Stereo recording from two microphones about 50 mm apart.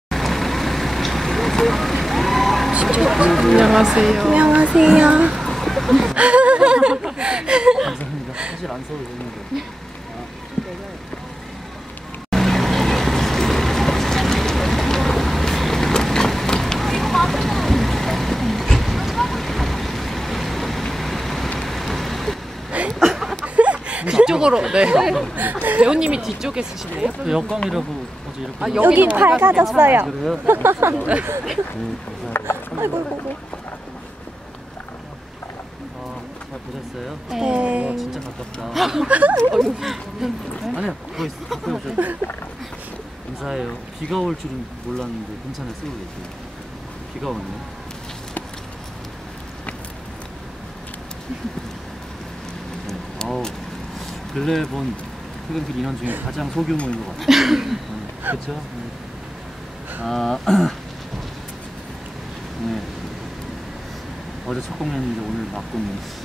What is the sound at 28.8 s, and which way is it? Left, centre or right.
Speech, right.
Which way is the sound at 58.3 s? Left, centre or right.
Right.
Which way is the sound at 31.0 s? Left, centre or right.
Right.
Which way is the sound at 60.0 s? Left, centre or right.
Centre.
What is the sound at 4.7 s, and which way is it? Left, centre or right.
A child's voice, centre.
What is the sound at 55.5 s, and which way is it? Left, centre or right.
Speech, centre.